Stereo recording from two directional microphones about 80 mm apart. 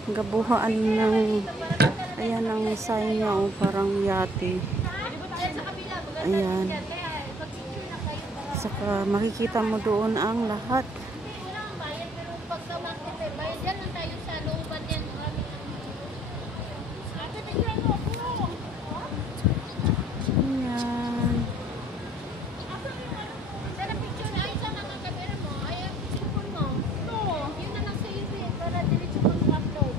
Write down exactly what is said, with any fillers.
Gabuhaan ng ayan ang sign niya, oh, parang yate. Ayan. Saka makikita mo doon ang lahat.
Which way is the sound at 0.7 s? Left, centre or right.
Centre.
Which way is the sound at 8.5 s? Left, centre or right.
Right.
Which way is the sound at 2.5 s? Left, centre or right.
Right.